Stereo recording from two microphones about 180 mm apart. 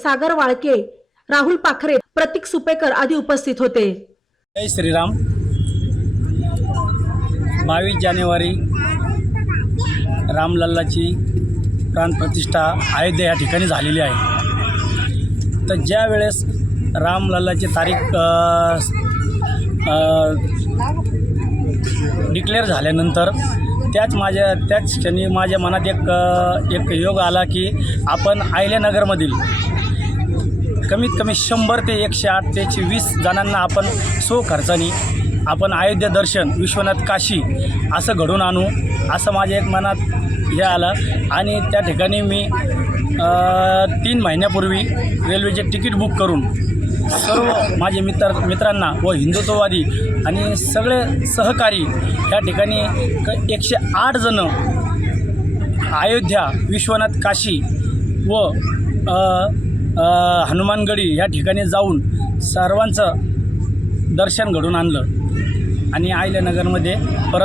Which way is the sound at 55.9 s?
5° left (ahead or behind).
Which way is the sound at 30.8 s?
5° left (ahead or behind).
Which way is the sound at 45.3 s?
5° left (ahead or behind).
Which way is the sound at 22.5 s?
5° left (ahead or behind).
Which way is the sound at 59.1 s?
5° left (ahead or behind).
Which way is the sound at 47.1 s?
45° left (ahead or behind).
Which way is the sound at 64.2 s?
5° left (ahead or behind).